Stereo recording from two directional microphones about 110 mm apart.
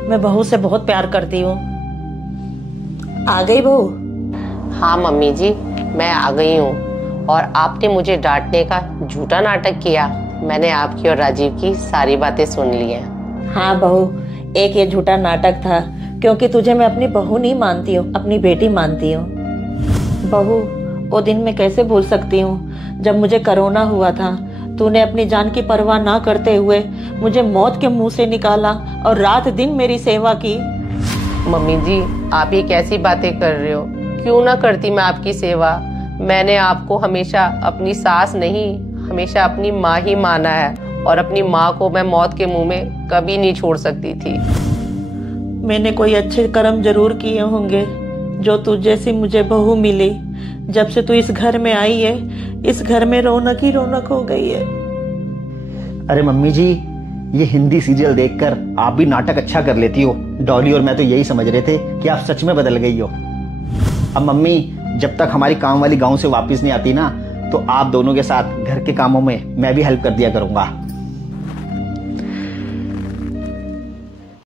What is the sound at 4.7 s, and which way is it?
A woman's voice, 10° left (ahead or behind).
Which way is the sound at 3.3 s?
25° left (ahead or behind).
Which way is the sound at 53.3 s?
30° right (ahead or behind).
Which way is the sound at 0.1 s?
15° right (ahead or behind).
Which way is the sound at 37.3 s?
Centre (ahead or behind).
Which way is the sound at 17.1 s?
10° right (ahead or behind).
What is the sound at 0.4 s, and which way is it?
A woman's voice, 5° right (ahead or behind).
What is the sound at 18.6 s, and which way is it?
Speech, 10° right (ahead or behind).